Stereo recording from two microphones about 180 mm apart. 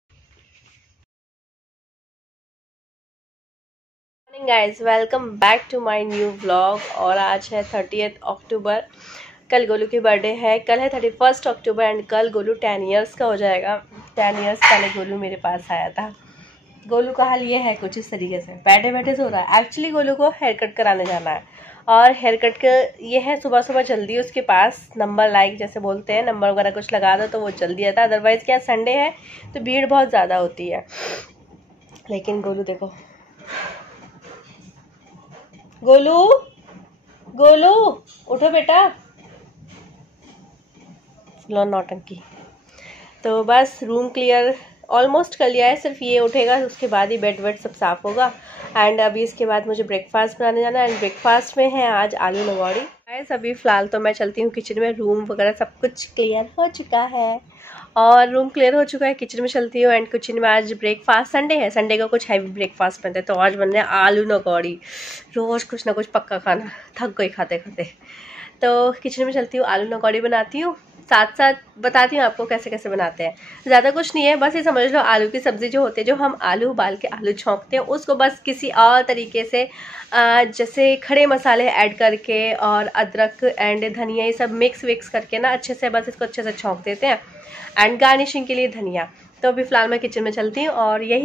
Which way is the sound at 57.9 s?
5° left (ahead or behind).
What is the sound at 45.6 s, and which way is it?
Speech, centre (ahead or behind).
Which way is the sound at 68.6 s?
5° left (ahead or behind).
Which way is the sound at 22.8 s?
5° left (ahead or behind).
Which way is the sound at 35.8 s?
40° left (ahead or behind).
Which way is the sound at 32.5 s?
20° left (ahead or behind).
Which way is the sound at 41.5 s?
Centre (ahead or behind).